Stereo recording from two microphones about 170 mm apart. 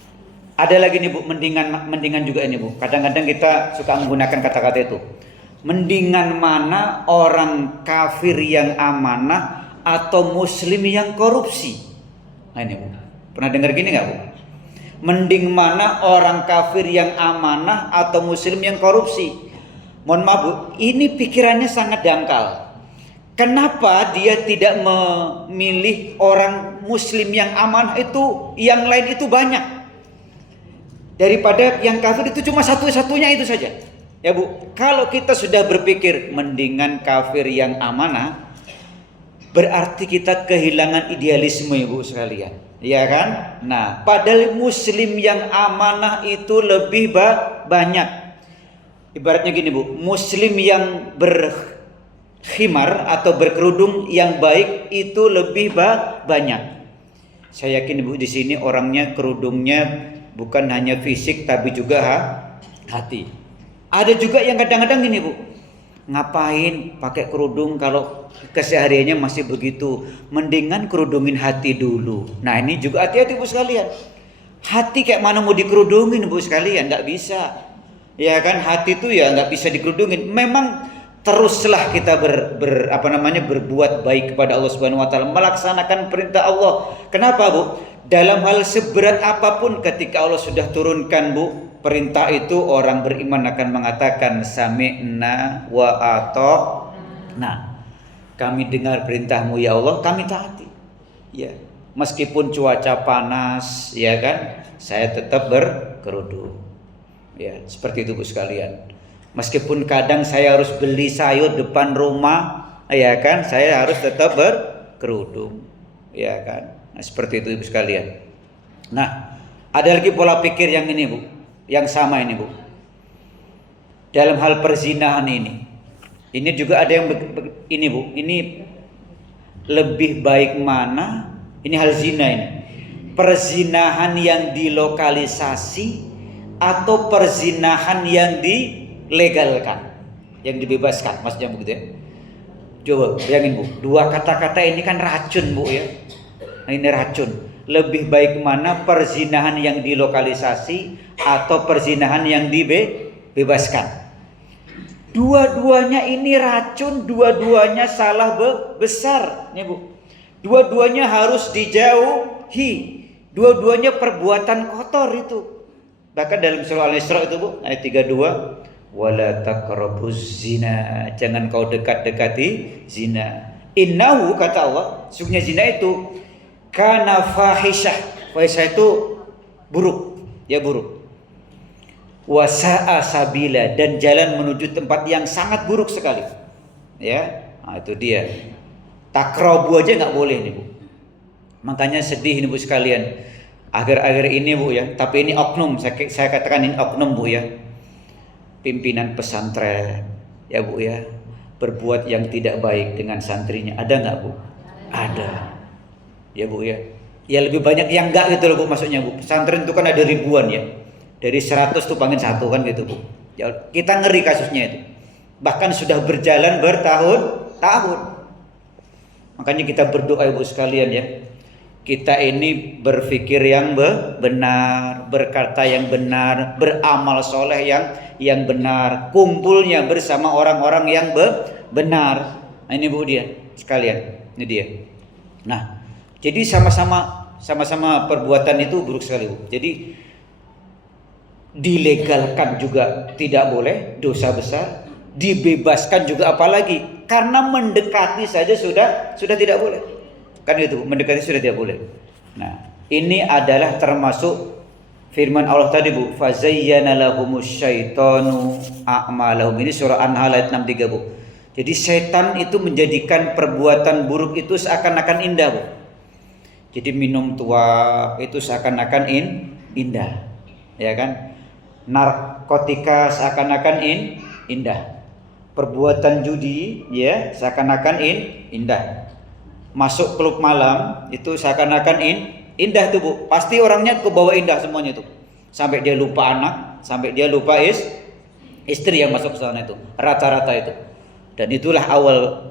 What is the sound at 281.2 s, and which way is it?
A man's voice, 50° right (ahead or behind).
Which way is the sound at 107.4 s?
50° right (ahead or behind).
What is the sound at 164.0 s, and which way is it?
A man's voice, 50° right (ahead or behind).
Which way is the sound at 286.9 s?
85° right.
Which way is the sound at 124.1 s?
50° right (ahead or behind).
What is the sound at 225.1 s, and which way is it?
A man's voice, 55° right (ahead or behind).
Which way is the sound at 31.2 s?
60° right (ahead or behind).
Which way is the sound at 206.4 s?
50° right (ahead or behind).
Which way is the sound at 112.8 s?
50° right (ahead or behind).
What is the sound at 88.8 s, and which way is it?
A man's voice, 55° right (ahead or behind).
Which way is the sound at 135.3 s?
50° right (ahead or behind).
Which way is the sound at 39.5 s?
50° right (ahead or behind).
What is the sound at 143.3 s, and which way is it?
A woman's voice, 50° right (ahead or behind).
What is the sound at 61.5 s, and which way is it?
A man's voice, 60° right (ahead or behind).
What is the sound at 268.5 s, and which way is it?
A man's voice, 65° right (ahead or behind).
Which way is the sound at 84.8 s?
50° right (ahead or behind).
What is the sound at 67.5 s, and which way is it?
A man's voice, 55° right (ahead or behind).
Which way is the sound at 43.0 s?
55° right (ahead or behind).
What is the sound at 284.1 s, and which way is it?
A man's voice, 80° right.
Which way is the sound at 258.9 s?
65° right (ahead or behind).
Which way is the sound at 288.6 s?
80° right.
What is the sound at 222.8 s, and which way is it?
A man's voice, 50° right (ahead or behind).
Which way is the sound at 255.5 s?
50° right (ahead or behind).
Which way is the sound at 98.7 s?
50° right (ahead or behind).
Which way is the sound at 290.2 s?
50° right (ahead or behind).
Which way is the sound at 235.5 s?
45° right (ahead or behind).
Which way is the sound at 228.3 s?
50° right (ahead or behind).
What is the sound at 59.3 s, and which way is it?
A man's voice, 70° right (ahead or behind).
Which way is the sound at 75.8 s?
60° right (ahead or behind).